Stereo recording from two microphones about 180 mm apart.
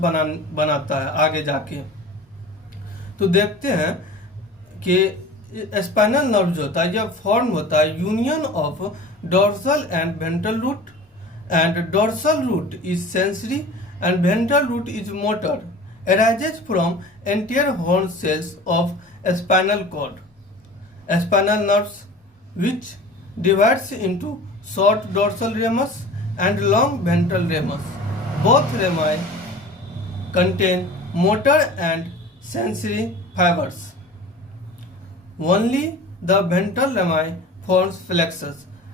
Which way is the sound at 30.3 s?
45° left (ahead or behind).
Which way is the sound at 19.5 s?
45° left (ahead or behind).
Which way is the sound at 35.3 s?
45° left (ahead or behind).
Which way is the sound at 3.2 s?
45° left (ahead or behind).